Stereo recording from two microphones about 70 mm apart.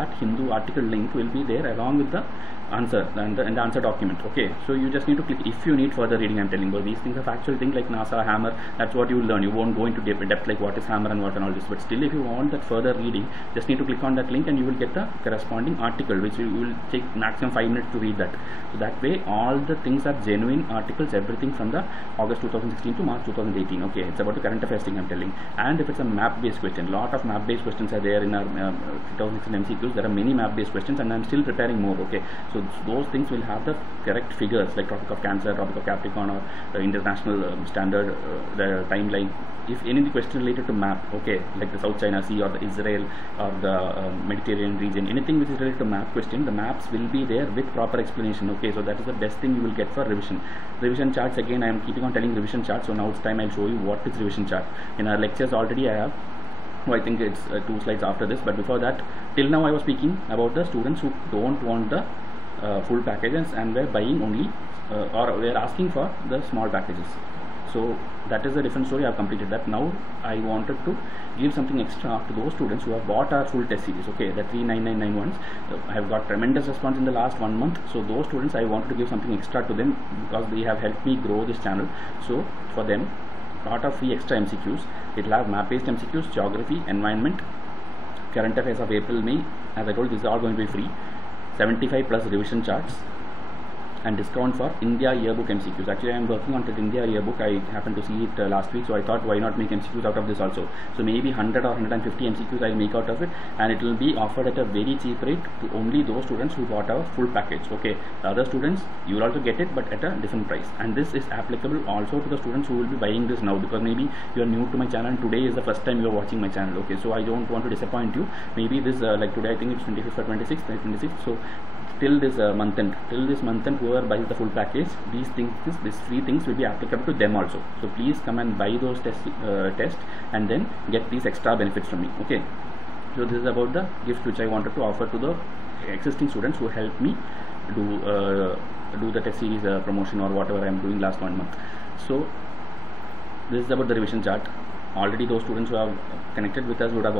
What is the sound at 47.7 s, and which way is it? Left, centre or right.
Speech, centre.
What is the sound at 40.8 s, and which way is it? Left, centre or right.
Speech, centre.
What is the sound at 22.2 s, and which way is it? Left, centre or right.
Speech, right.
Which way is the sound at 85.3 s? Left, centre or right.
Centre.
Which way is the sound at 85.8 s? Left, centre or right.
Centre.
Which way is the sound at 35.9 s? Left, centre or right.
Right.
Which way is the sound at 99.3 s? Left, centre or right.
Centre.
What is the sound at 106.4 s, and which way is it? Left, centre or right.
Speech, centre.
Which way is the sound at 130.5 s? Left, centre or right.
Centre.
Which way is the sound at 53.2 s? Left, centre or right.
Centre.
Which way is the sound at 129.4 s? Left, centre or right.
Centre.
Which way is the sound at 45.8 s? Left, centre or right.
Centre.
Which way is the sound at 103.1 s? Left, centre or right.
Centre.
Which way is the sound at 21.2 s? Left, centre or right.
Centre.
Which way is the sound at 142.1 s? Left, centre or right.
Right.